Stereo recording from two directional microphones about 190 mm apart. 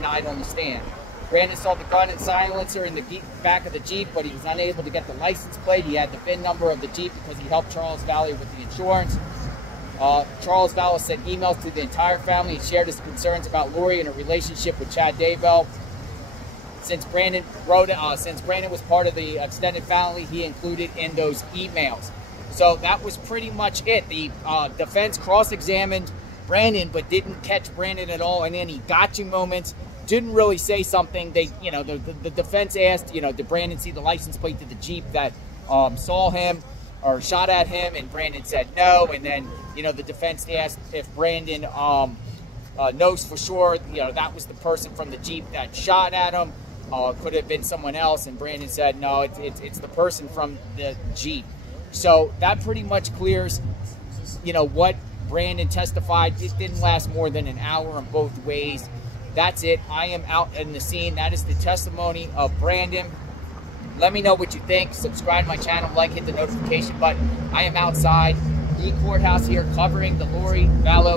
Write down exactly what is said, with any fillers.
Died on the stand. Brandon saw the gun and silencer in the back of the Jeep, but he was unable to get the license plate. He had the V I N number of the Jeep because he helped Charles Valley with the insurance. Uh, Charles Valley sent emails to the entire family and shared his concerns about Lori and her relationship with Chad Daybell. Since Brandon wrote it, uh, since Brandon was part of the extended family, he included in those emails. So that was pretty much it. The uh, defense cross-examined Brandon, but didn't catch Brandon at all in any gotcha moments. Didn't really say something. They, you know, the, the, the defense asked, you know, did Brandon see the license plate to the Jeep that um, saw him or shot at him? And Brandon said no. And then, you know, the defense asked if Brandon um, uh, knows for sure, you know, that was the person from the Jeep that shot at him. Uh, could have been someone else. And Brandon said no, it's, it's, it's the person from the Jeep. So that pretty much clears, you know, what Brandon testified. It didn't last more than an hour in both ways. That's it. I am out in the scene. That is the testimony of Brandon. Let me know what you think. Subscribe to my channel, like, hit the notification button. I am outside the courthouse here covering the Lori Vallow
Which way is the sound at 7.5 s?
30° left (ahead or behind).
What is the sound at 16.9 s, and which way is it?
Speech, 30° left (ahead or behind).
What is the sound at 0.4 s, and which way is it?
Speech, 30° left (ahead or behind).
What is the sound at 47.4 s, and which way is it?
Speech, 35° left (ahead or behind).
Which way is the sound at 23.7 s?
35° left (ahead or behind).